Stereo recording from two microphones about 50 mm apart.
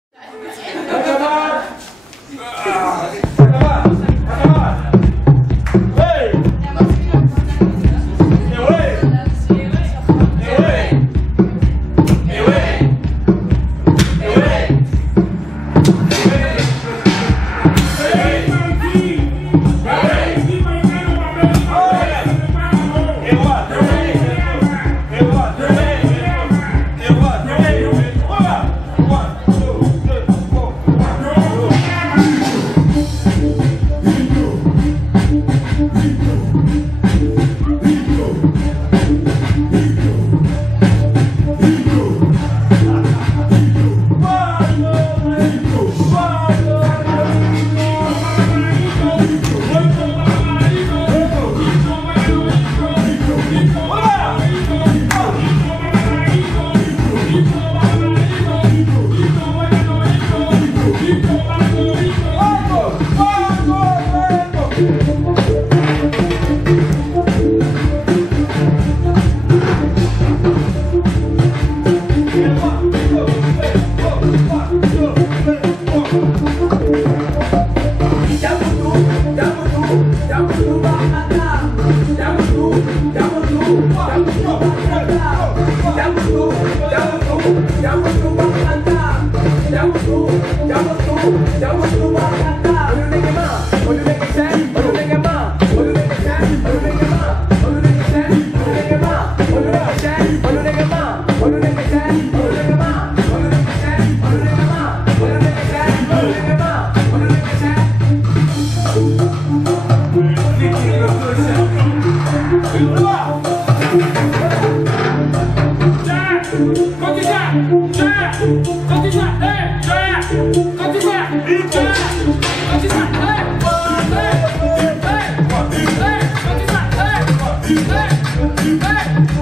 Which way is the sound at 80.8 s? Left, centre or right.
Centre.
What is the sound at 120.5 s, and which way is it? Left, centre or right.
Music, centre.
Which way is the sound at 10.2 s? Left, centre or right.
Centre.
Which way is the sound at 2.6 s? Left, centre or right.
Centre.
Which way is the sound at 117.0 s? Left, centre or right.
Centre.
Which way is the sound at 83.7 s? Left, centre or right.
Centre.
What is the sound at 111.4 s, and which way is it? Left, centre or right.
Music, centre.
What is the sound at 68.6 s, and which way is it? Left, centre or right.
Music, centre.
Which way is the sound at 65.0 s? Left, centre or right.
Left.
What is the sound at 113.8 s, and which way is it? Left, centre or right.
Music, centre.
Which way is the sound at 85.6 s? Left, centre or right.
Centre.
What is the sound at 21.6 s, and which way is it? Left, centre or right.
Music, centre.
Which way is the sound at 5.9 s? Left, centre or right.
Centre.